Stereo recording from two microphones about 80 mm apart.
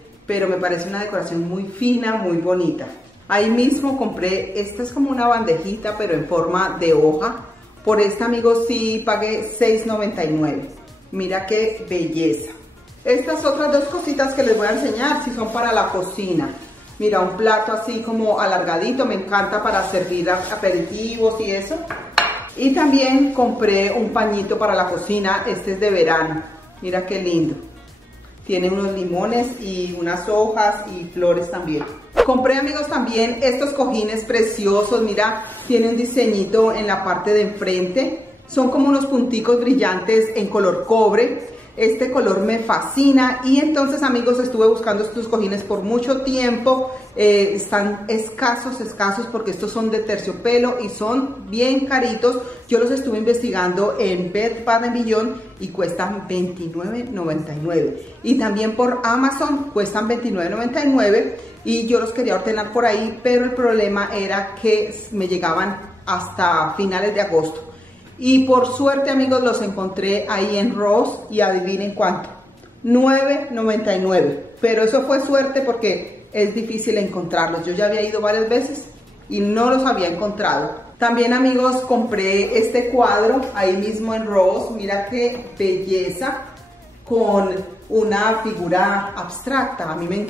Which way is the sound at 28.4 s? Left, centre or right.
Centre.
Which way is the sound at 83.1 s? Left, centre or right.
Left.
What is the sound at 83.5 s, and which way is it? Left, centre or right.
A woman's voice, centre.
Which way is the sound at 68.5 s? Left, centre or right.
Centre.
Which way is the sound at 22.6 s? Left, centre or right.
Centre.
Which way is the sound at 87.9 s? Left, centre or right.
Centre.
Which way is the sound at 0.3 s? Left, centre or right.
Centre.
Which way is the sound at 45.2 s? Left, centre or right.
Centre.